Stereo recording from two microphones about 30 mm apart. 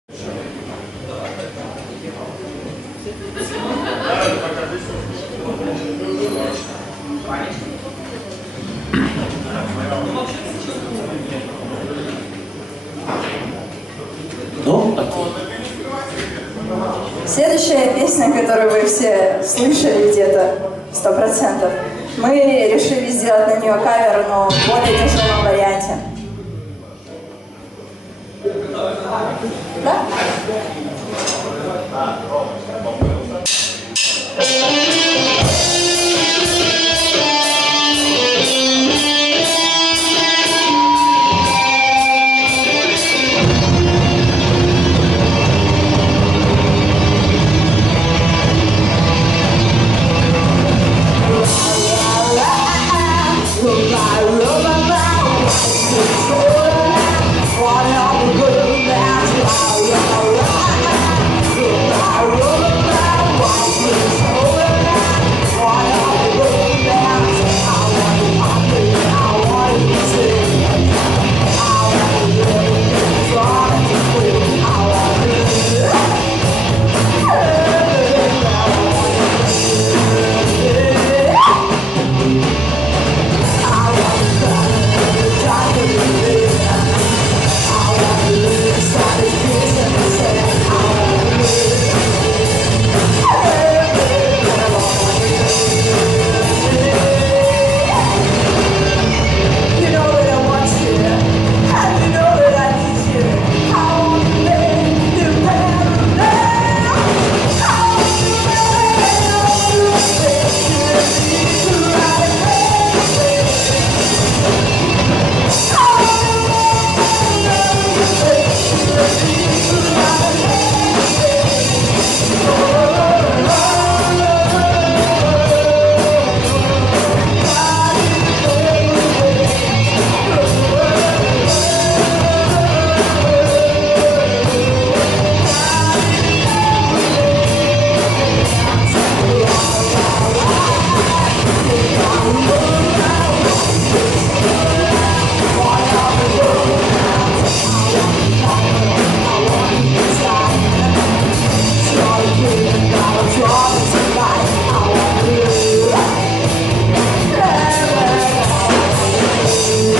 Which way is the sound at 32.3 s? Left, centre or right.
Centre.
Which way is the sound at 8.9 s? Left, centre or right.
Centre.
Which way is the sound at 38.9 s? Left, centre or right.
Centre.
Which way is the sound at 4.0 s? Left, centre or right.
Centre.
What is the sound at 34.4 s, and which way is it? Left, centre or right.
Music, centre.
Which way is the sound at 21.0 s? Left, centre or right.
Centre.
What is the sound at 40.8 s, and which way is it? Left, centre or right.
Music, centre.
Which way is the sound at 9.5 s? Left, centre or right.
Centre.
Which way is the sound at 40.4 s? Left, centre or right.
Centre.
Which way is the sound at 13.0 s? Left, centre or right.
Centre.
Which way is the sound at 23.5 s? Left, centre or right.
Centre.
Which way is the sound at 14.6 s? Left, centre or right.
Centre.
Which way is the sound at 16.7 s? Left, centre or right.
Centre.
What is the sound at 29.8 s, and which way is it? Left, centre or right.
Speech, centre.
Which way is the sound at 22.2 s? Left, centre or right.
Centre.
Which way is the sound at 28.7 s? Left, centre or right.
Centre.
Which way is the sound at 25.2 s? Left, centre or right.
Centre.